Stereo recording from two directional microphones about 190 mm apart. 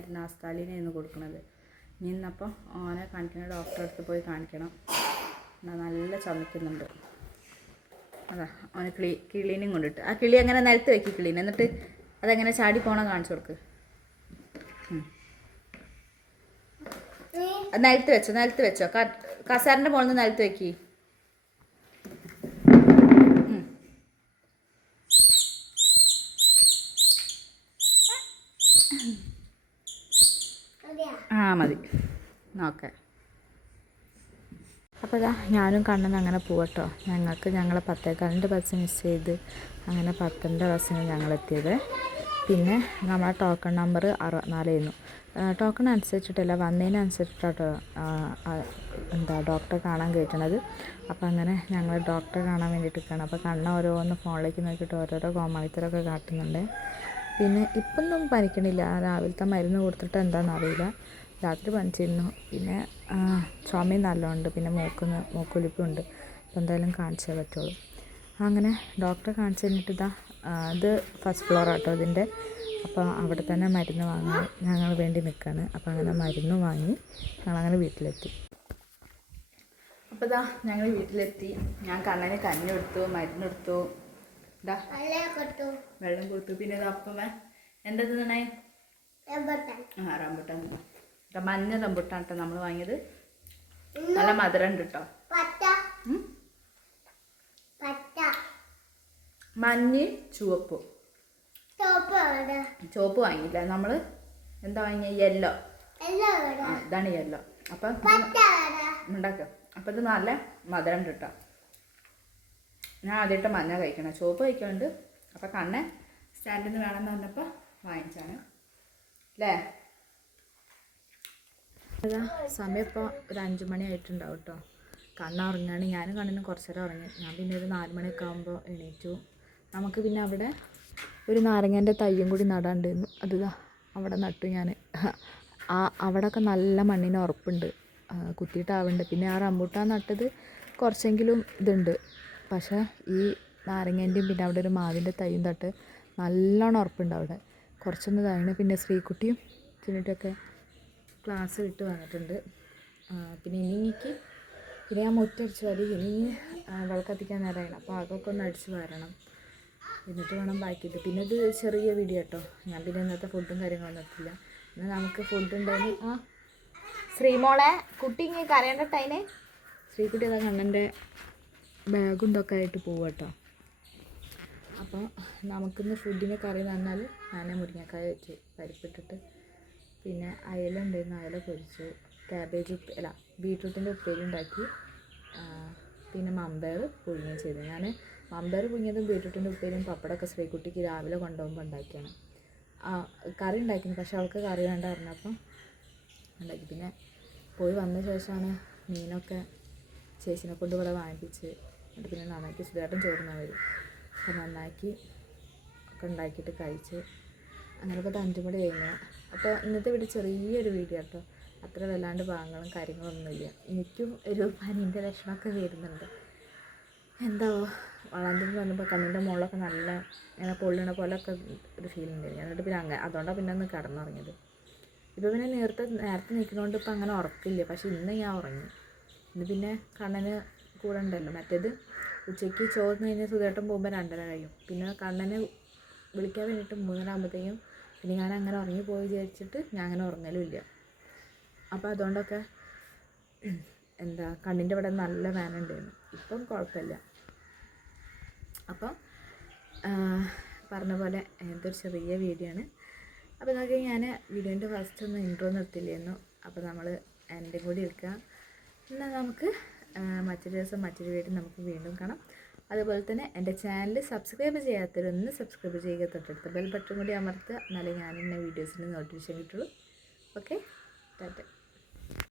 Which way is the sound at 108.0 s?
25° right (ahead or behind).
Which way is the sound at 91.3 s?
5° right (ahead or behind).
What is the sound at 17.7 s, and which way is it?
Speech, centre (ahead or behind).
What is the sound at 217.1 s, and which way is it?
A woman's voice, 15° right (ahead or behind).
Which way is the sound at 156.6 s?
5° right (ahead or behind).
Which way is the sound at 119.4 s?
15° right (ahead or behind).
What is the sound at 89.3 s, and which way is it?
A woman's voice, 15° right (ahead or behind).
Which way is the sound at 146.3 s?
20° left (ahead or behind).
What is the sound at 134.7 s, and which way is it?
Speech, 20° left (ahead or behind).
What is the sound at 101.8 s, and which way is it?
Child singing, 30° right (ahead or behind).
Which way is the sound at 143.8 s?
10° left (ahead or behind).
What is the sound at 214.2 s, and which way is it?
Speech, 15° right (ahead or behind).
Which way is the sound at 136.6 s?
20° left (ahead or behind).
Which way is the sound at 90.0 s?
40° left (ahead or behind).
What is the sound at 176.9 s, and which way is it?
Speech, 15° right (ahead or behind).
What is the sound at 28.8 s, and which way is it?
Bird, 10° right (ahead or behind).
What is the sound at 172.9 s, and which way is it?
Speech, 35° left (ahead or behind).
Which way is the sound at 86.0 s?
40° left (ahead or behind).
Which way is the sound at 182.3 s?
15° right (ahead or behind).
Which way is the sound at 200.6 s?
5° right (ahead or behind).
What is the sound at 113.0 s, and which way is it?
Speech, 15° right (ahead or behind).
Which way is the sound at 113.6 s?
15° right (ahead or behind).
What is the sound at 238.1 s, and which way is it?
A woman's voice, 10° right (ahead or behind).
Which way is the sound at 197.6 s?
10° right (ahead or behind).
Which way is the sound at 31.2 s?
15° right (ahead or behind).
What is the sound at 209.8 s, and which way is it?
Speech, 15° right (ahead or behind).